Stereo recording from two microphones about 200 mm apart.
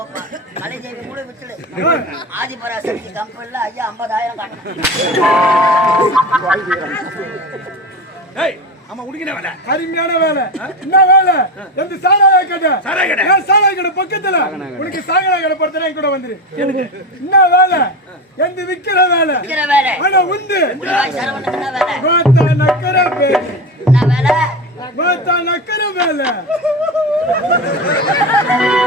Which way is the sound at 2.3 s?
10° right (ahead or behind).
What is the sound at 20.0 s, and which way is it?
Speech, 55° left (ahead or behind).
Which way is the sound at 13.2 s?
55° left (ahead or behind).